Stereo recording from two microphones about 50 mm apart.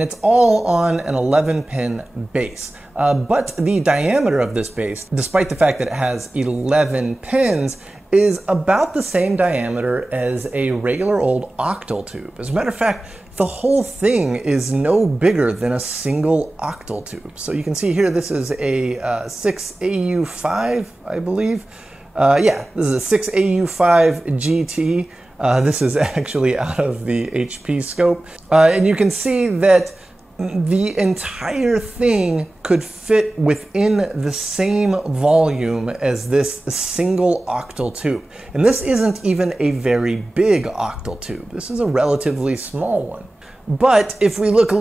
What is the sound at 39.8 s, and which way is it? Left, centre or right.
A woman's voice, centre.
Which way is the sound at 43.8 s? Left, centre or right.
Centre.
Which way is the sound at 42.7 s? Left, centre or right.
Right.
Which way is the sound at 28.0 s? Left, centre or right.
Centre.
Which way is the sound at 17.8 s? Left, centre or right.
Centre.